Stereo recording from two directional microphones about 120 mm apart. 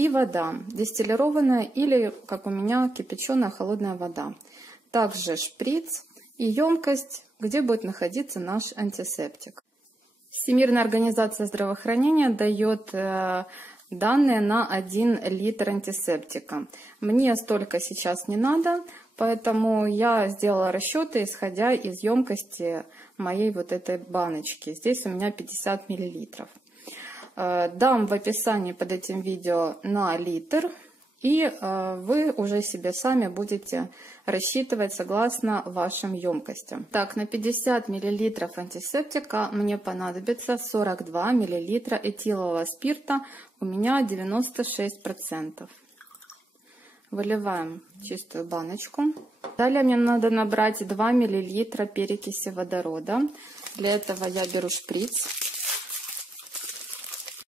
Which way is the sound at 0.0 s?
20° right (ahead or behind).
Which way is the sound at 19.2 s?
15° right (ahead or behind).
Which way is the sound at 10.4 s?
15° right (ahead or behind).